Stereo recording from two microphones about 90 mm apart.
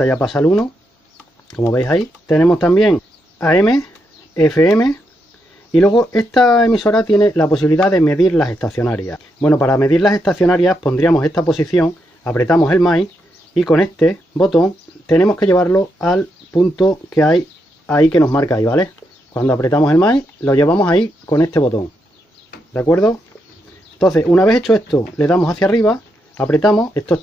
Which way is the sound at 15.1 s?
15° left (ahead or behind).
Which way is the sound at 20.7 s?
15° left (ahead or behind).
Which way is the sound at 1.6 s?
25° left (ahead or behind).